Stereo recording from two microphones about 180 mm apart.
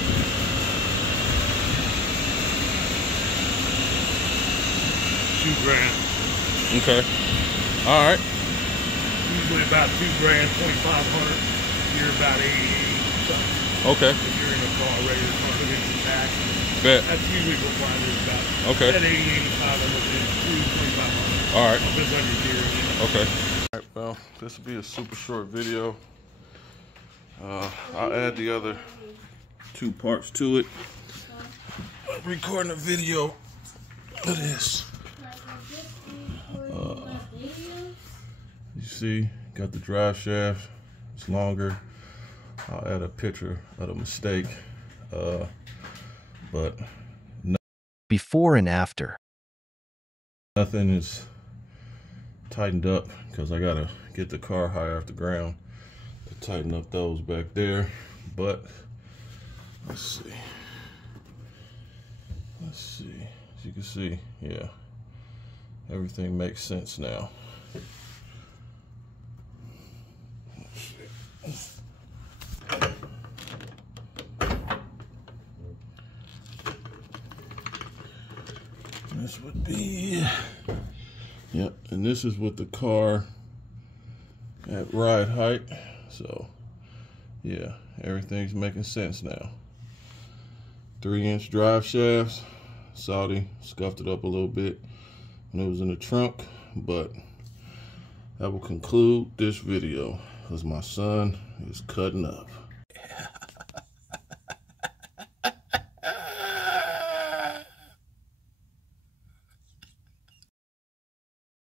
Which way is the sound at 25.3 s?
10° left (ahead or behind).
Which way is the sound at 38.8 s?
5° left (ahead or behind).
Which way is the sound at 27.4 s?
5° left (ahead or behind).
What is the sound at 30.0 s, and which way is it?
Speech, 20° left (ahead or behind).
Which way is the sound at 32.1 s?
5° left (ahead or behind).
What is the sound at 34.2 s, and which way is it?
Speech, 10° right (ahead or behind).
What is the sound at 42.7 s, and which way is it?
Speech, 10° left (ahead or behind).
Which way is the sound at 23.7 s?
Centre (ahead or behind).